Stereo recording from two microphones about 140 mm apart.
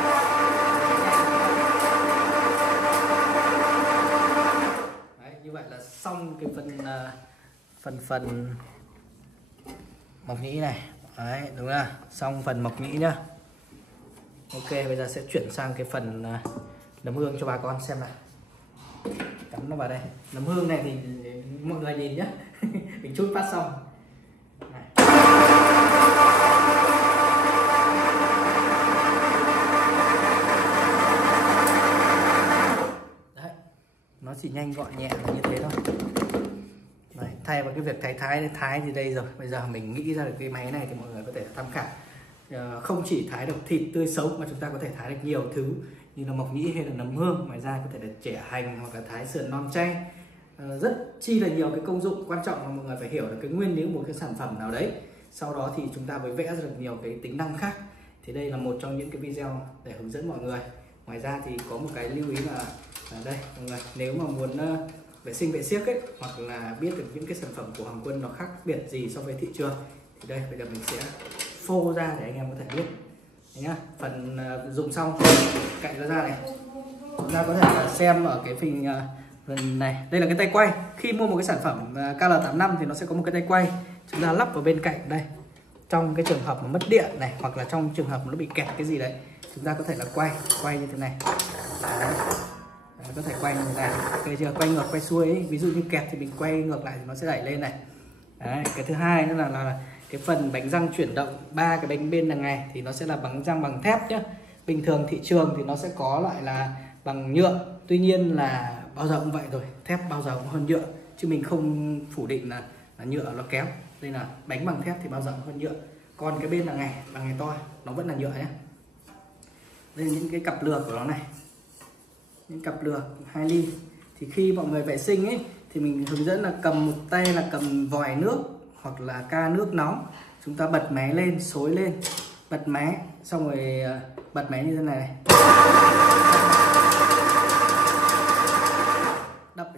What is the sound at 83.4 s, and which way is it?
Speech, centre (ahead or behind).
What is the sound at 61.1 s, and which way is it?
A man's voice, 5° right (ahead or behind).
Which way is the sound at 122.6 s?
15° right (ahead or behind).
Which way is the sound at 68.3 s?
5° right (ahead or behind).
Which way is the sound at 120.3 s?
10° right (ahead or behind).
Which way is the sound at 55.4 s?
5° right (ahead or behind).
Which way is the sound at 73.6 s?
5° right (ahead or behind).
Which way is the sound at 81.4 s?
20° right (ahead or behind).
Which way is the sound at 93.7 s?
Centre (ahead or behind).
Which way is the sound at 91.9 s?
Centre (ahead or behind).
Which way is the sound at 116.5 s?
5° right (ahead or behind).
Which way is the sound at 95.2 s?
20° right (ahead or behind).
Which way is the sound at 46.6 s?
5° right (ahead or behind).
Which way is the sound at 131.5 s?
10° right (ahead or behind).